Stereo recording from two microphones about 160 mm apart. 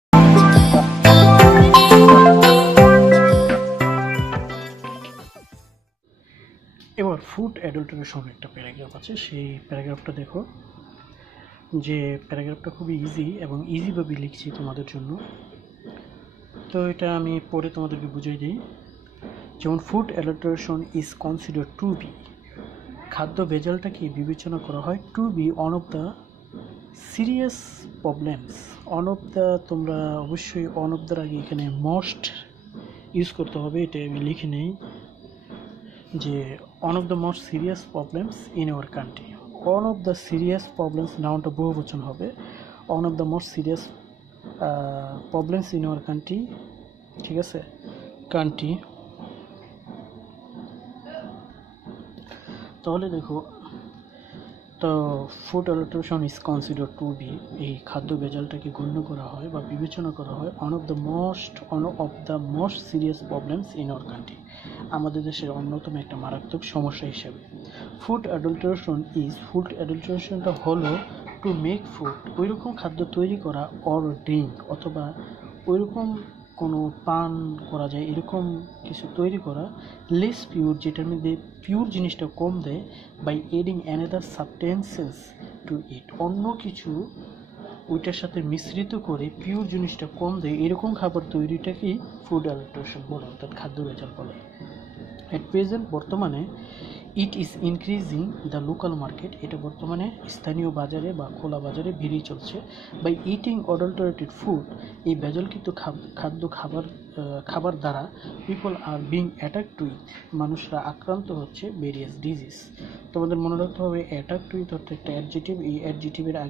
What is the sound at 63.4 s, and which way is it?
Speech, centre (ahead or behind).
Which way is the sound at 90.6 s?
5° right (ahead or behind).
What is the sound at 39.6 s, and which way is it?
Speech, 20° right (ahead or behind).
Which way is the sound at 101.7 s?
Centre (ahead or behind).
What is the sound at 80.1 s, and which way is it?
Speech, centre (ahead or behind).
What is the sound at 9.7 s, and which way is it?
Speech, 10° right (ahead or behind).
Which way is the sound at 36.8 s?
15° right (ahead or behind).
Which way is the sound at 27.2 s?
10° right (ahead or behind).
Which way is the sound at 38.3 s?
15° left (ahead or behind).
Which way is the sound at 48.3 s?
5° right (ahead or behind).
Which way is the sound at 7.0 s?
5° right (ahead or behind).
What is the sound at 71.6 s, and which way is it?
Speech, 5° left (ahead or behind).